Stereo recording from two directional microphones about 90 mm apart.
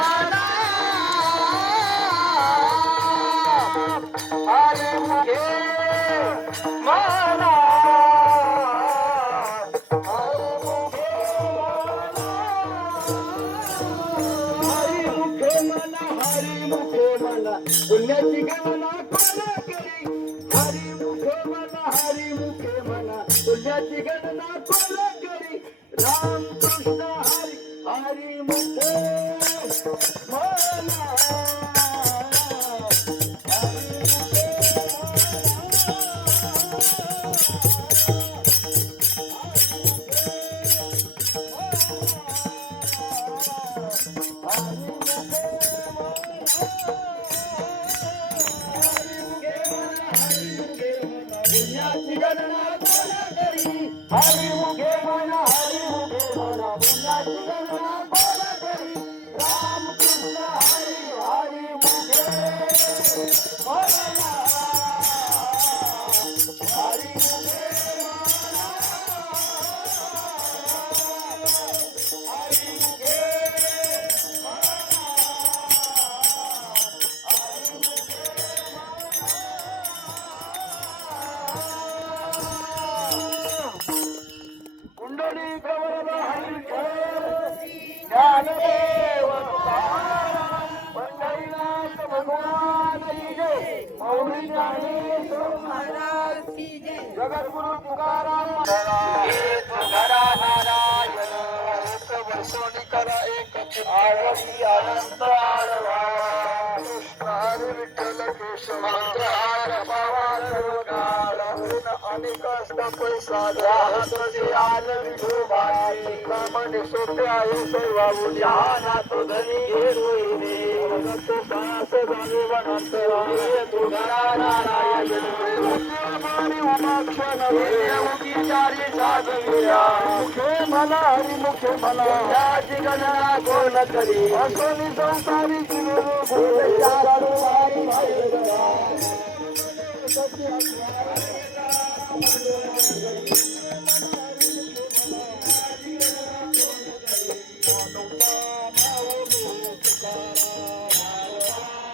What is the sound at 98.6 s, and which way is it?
Music, 35° right (ahead or behind).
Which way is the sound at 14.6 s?
Centre (ahead or behind).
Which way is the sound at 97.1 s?
25° right (ahead or behind).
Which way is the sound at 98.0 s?
15° right (ahead or behind).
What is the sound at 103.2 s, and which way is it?
Music, 65° right (ahead or behind).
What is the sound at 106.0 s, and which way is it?
Music, 5° right (ahead or behind).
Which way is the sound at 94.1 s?
25° right (ahead or behind).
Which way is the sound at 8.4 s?
25° left (ahead or behind).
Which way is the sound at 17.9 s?
20° left (ahead or behind).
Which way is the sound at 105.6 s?
15° right (ahead or behind).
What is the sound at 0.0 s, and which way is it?
Music, centre (ahead or behind).